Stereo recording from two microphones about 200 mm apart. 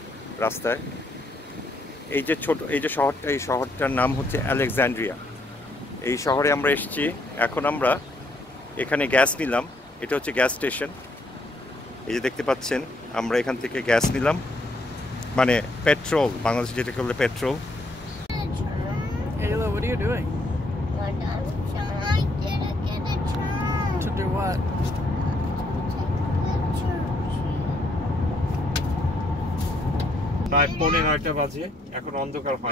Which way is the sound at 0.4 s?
10° left (ahead or behind).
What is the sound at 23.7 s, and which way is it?
Vehicle, 15° right (ahead or behind).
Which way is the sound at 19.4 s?
15° right (ahead or behind).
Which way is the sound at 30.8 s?
45° right (ahead or behind).